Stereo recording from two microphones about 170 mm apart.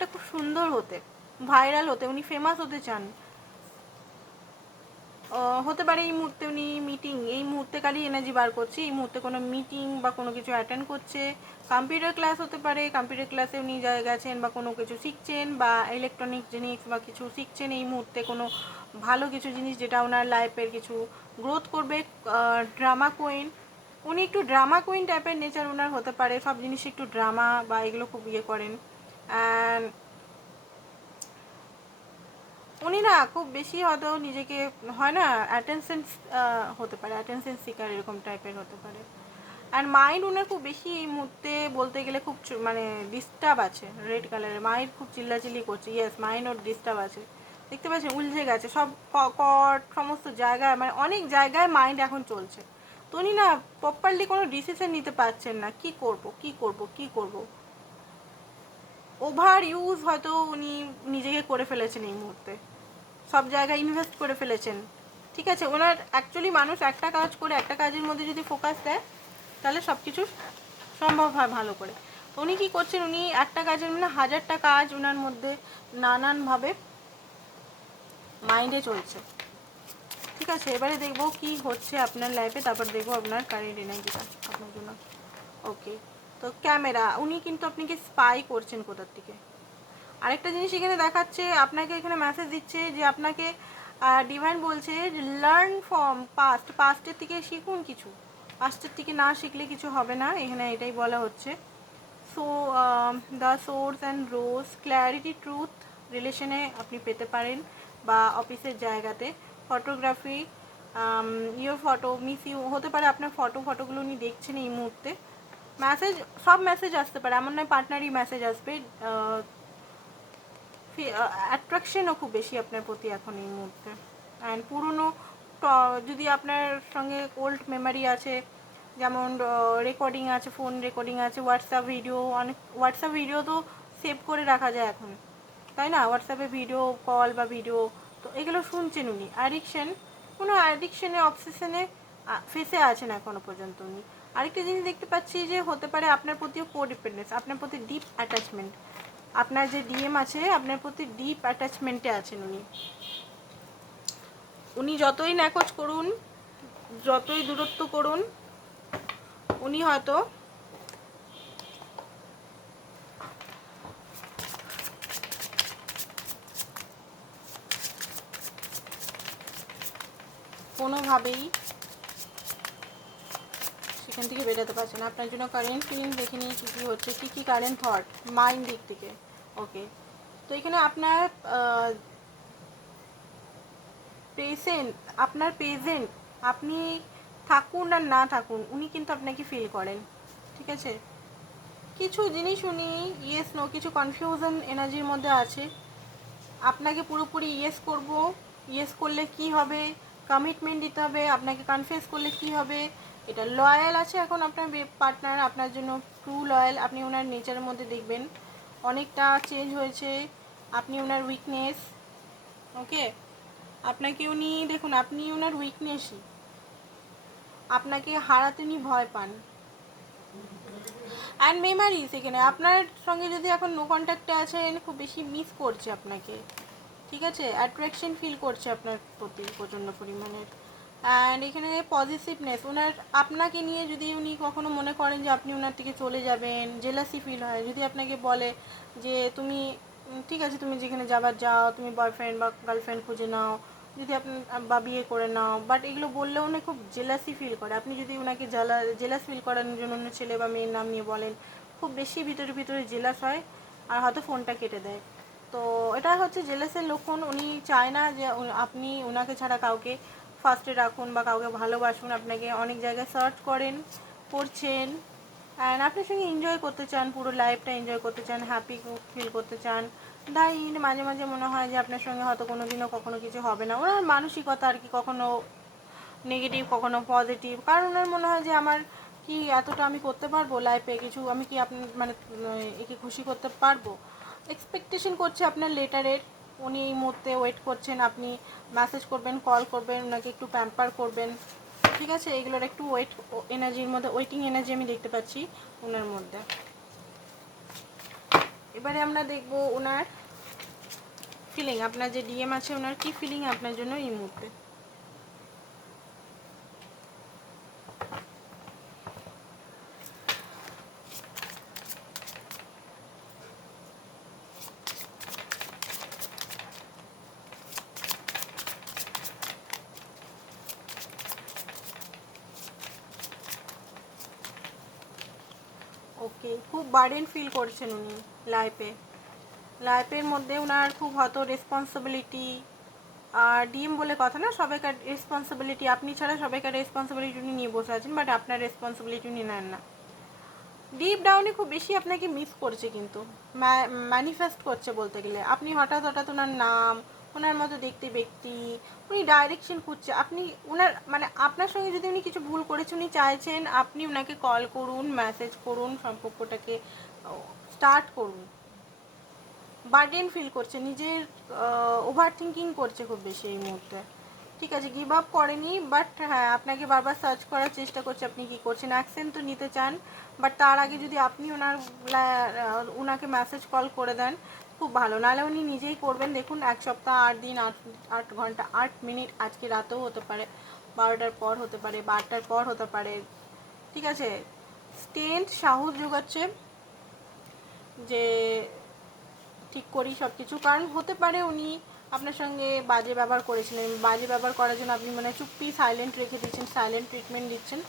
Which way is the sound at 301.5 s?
Centre (ahead or behind).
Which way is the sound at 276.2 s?
5° right (ahead or behind).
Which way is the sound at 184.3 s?
20° right (ahead or behind).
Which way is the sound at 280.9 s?
25° right (ahead or behind).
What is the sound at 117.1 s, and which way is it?
Speech, 10° right (ahead or behind).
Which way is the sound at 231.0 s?
25° right (ahead or behind).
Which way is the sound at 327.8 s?
15° right (ahead or behind).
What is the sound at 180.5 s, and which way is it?
Speech, 25° right (ahead or behind).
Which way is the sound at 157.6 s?
5° left (ahead or behind).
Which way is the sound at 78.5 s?
20° right (ahead or behind).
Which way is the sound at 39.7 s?
15° right (ahead or behind).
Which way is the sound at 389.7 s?
25° right (ahead or behind).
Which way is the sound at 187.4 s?
15° right (ahead or behind).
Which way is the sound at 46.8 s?
15° right (ahead or behind).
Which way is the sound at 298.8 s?
20° right (ahead or behind).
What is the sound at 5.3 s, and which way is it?
Speech, 10° right (ahead or behind).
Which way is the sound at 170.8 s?
25° right (ahead or behind).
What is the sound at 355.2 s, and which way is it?
Speech, 10° right (ahead or behind).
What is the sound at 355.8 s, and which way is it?
A woman's voice, 30° right (ahead or behind).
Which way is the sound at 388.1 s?
30° right (ahead or behind).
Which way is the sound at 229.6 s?
15° right (ahead or behind).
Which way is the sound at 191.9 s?
20° right (ahead or behind).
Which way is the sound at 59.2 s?
15° right (ahead or behind).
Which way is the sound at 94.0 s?
15° right (ahead or behind).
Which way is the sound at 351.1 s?
20° right (ahead or behind).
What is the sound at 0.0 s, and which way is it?
Speech, 10° right (ahead or behind).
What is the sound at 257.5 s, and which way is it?
A woman's voice, 20° right (ahead or behind).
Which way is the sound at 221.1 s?
25° right (ahead or behind).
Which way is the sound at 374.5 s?
15° right (ahead or behind).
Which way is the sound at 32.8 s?
15° right (ahead or behind).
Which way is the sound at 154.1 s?
5° right (ahead or behind).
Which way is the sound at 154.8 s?
5° right (ahead or behind).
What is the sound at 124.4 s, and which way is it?
Speech, 15° right (ahead or behind).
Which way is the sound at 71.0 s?
5° right (ahead or behind).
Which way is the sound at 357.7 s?
20° right (ahead or behind).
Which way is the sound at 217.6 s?
25° right (ahead or behind).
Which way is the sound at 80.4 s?
10° right (ahead or behind).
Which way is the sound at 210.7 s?
20° right (ahead or behind).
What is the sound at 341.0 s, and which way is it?
A woman's voice, 15° right (ahead or behind).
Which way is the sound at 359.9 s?
25° right (ahead or behind).